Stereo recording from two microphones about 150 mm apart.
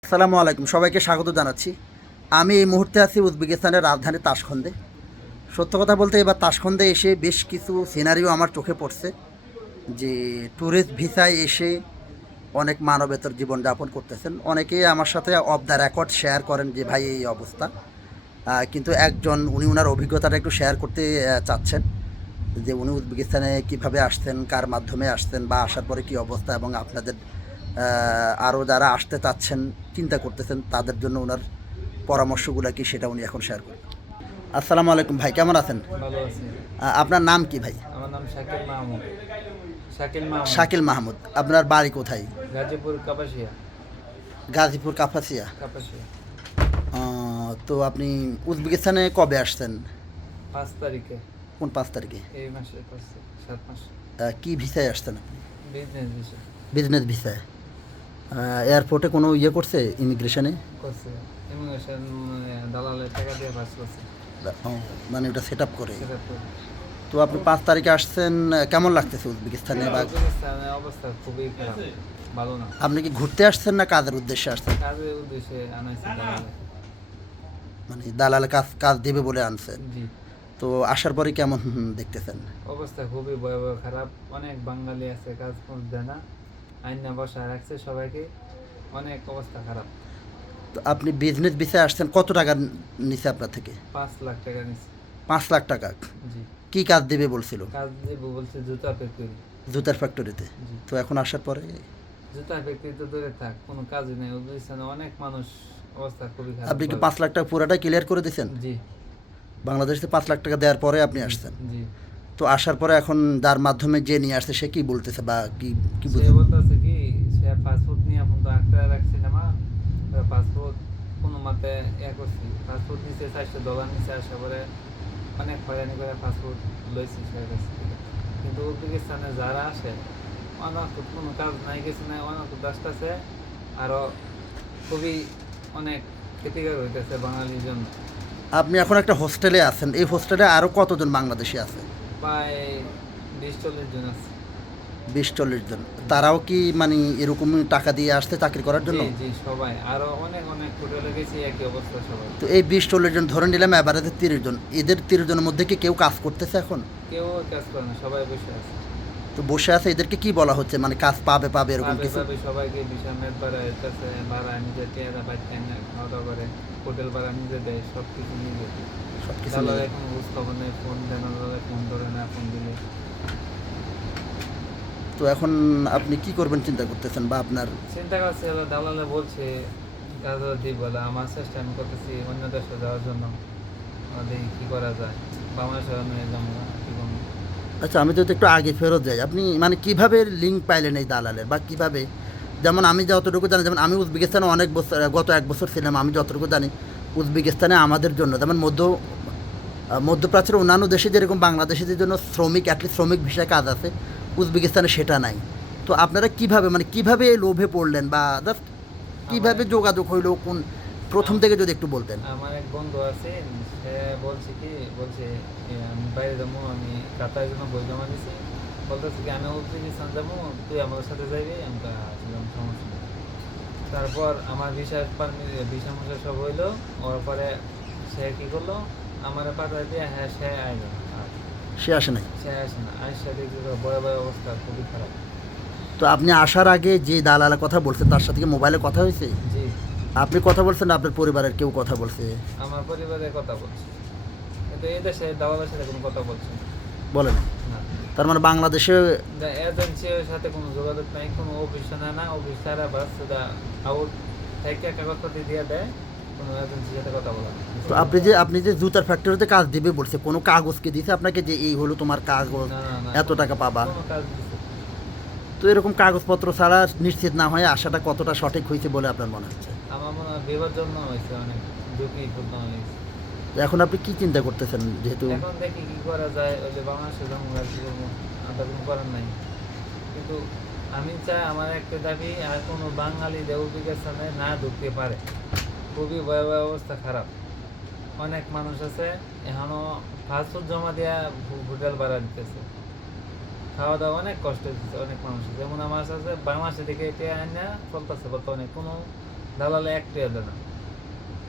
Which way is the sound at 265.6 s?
10° left (ahead or behind).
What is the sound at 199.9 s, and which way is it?
A man's voice, 15° left (ahead or behind).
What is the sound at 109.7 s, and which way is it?
A man's voice, centre (ahead or behind).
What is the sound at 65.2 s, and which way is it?
Speech, centre (ahead or behind).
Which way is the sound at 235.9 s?
15° left (ahead or behind).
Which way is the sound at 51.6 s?
5° right (ahead or behind).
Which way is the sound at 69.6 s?
Centre (ahead or behind).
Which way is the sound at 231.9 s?
10° left (ahead or behind).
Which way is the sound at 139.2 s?
Centre (ahead or behind).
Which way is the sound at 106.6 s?
Centre (ahead or behind).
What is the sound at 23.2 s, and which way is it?
A man's voice, 10° right (ahead or behind).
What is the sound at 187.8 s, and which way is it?
A man's voice, 10° left (ahead or behind).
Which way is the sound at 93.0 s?
Centre (ahead or behind).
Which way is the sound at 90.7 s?
Centre (ahead or behind).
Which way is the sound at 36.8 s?
5° right (ahead or behind).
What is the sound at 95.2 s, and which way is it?
A man's voice, centre (ahead or behind).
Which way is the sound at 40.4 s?
5° right (ahead or behind).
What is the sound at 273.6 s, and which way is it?
Speech, 10° left (ahead or behind).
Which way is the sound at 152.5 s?
Centre (ahead or behind).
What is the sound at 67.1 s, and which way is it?
Speech, centre (ahead or behind).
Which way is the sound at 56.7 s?
5° left (ahead or behind).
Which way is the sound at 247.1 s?
10° left (ahead or behind).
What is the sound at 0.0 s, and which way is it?
Speech, 15° right (ahead or behind).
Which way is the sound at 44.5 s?
Centre (ahead or behind).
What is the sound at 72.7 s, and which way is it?
A man's voice, centre (ahead or behind).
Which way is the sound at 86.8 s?
35° right (ahead or behind).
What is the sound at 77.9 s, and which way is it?
A man's voice, centre (ahead or behind).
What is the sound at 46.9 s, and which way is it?
Speech, 5° right (ahead or behind).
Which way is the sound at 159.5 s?
Centre (ahead or behind).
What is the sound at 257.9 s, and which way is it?
Speech, 15° left (ahead or behind).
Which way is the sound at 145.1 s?
Centre (ahead or behind).